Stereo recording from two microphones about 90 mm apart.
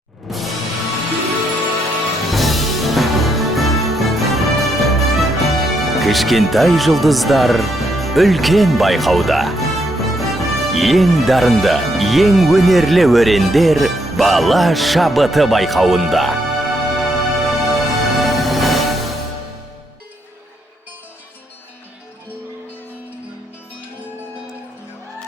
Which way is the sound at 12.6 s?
Centre (ahead or behind).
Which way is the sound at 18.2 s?
Centre (ahead or behind).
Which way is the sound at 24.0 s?
15° right (ahead or behind).